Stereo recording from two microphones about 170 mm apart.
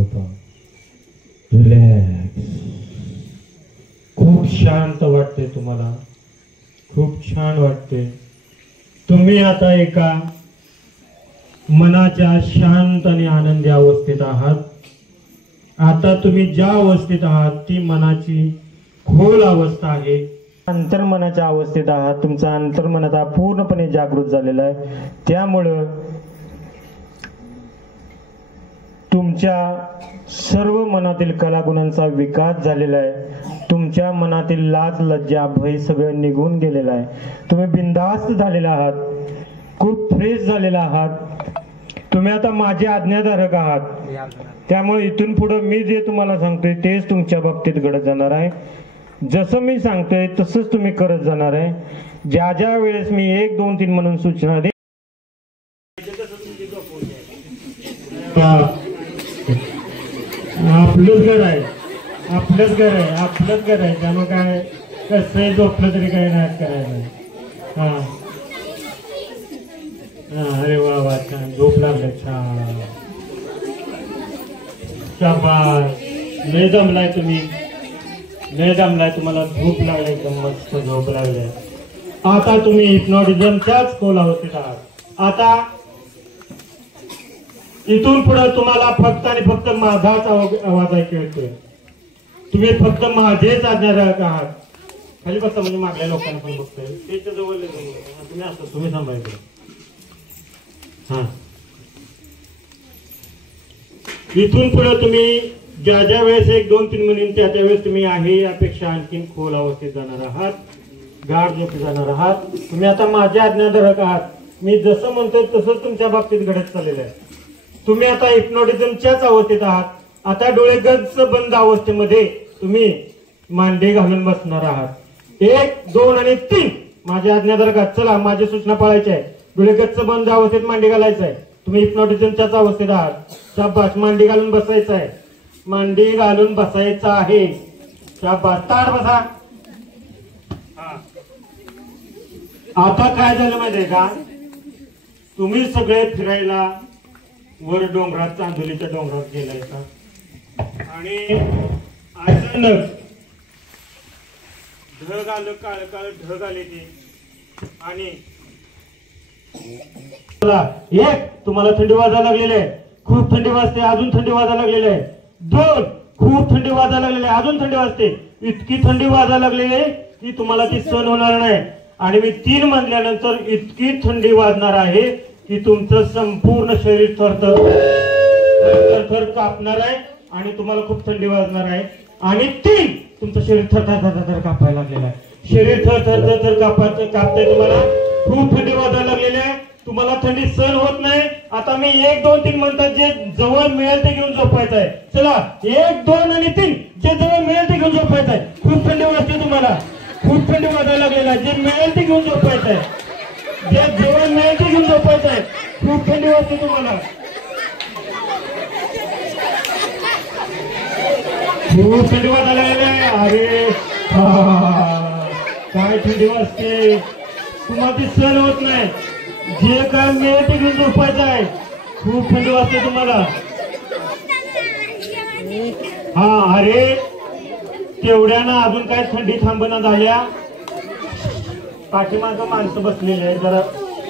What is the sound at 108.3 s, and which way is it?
A man's voice, 40° right (ahead or behind).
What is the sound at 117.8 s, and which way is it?
A man's voice, 30° right (ahead or behind).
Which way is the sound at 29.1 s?
75° right (ahead or behind).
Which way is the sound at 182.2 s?
25° right (ahead or behind).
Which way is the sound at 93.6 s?
40° right (ahead or behind).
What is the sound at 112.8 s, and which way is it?
A man's voice, 40° right (ahead or behind).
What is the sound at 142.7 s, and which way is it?
A man's voice, 30° right (ahead or behind).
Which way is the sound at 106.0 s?
35° right (ahead or behind).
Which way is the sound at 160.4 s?
30° right (ahead or behind).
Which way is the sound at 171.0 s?
30° right (ahead or behind).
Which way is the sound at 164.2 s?
30° right (ahead or behind).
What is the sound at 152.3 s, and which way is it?
Speech, 65° right (ahead or behind).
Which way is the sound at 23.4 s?
70° right (ahead or behind).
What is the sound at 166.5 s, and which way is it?
A man's voice, 25° right (ahead or behind).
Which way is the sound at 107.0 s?
45° right (ahead or behind).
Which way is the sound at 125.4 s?
30° right (ahead or behind).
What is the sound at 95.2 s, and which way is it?
Speech, 30° right (ahead or behind).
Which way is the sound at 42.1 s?
85° right.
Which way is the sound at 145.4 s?
30° right (ahead or behind).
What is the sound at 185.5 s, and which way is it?
A man's voice, 30° right (ahead or behind).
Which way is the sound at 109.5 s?
55° right (ahead or behind).